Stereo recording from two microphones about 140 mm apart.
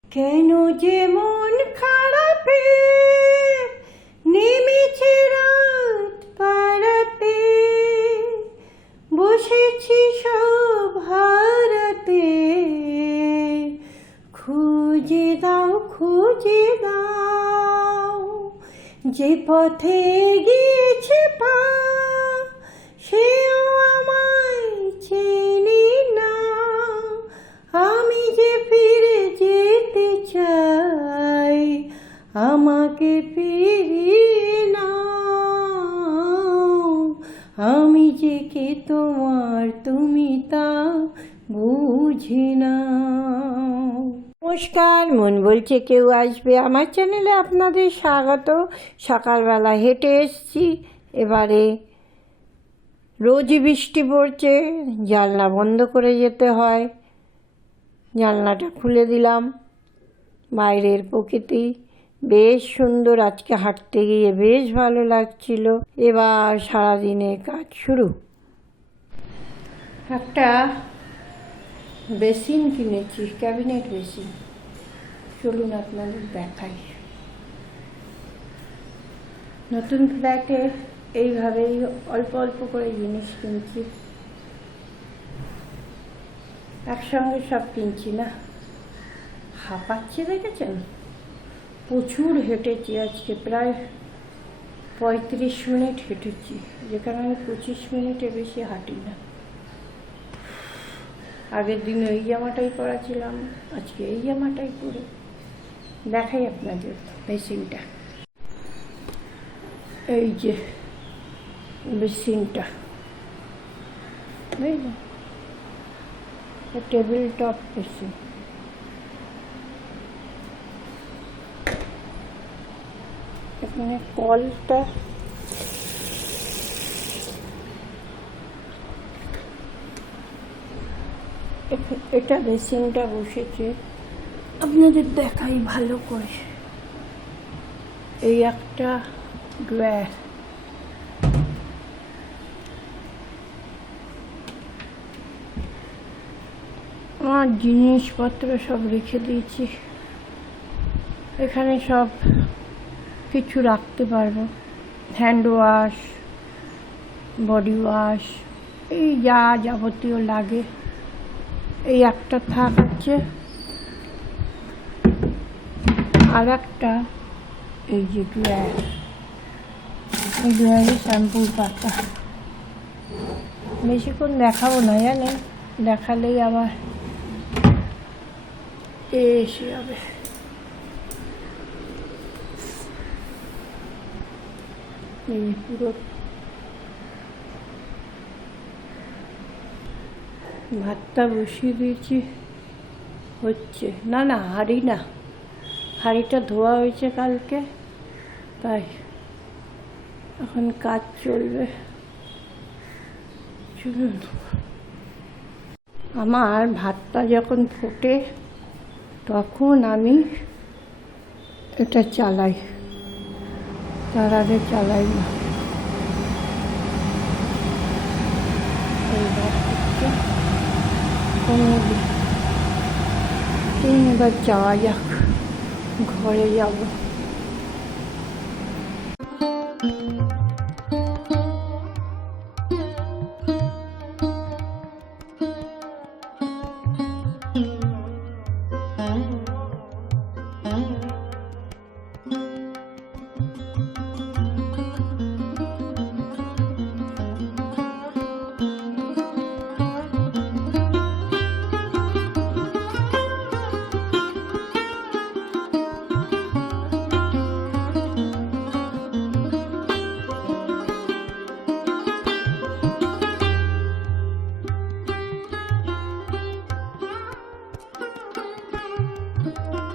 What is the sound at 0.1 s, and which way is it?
Female singing, 10° right (ahead or behind).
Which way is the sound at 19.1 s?
20° right (ahead or behind).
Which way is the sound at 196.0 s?
Centre (ahead or behind).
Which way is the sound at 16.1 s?
20° right (ahead or behind).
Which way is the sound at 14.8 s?
15° right (ahead or behind).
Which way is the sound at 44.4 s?
40° right (ahead or behind).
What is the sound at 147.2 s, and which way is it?
A woman's voice, centre (ahead or behind).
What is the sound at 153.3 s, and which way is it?
A woman's voice, 5° left (ahead or behind).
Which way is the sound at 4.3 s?
5° right (ahead or behind).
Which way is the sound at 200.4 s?
10° right (ahead or behind).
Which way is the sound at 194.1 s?
5° right (ahead or behind).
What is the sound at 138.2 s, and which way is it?
A woman's voice, 5° right (ahead or behind).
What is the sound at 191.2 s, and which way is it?
A woman's voice, centre (ahead or behind).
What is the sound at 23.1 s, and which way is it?
Cat, 20° right (ahead or behind).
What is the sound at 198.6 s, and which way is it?
A woman's voice, 5° right (ahead or behind).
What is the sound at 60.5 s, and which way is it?
A woman's voice, 40° right (ahead or behind).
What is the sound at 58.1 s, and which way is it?
A woman's voice, 40° right (ahead or behind).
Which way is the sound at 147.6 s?
10° left (ahead or behind).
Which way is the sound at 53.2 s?
45° right (ahead or behind).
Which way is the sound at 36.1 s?
15° right (ahead or behind).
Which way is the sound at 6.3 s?
10° right (ahead or behind).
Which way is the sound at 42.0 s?
10° right (ahead or behind).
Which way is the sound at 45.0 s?
40° right (ahead or behind).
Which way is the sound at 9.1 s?
10° right (ahead or behind).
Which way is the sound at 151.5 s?
5° left (ahead or behind).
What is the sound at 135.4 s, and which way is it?
A woman's voice, 20° right (ahead or behind).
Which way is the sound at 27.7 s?
20° right (ahead or behind).